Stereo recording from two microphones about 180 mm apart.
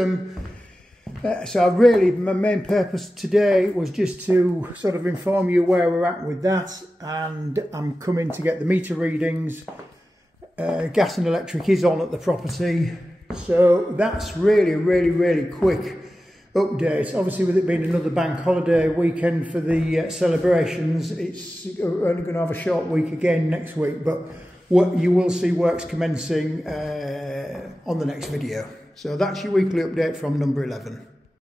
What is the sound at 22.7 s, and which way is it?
A man's voice, 5° right (ahead or behind).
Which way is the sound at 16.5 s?
5° right (ahead or behind).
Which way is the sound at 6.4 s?
20° right (ahead or behind).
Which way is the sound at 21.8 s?
10° left (ahead or behind).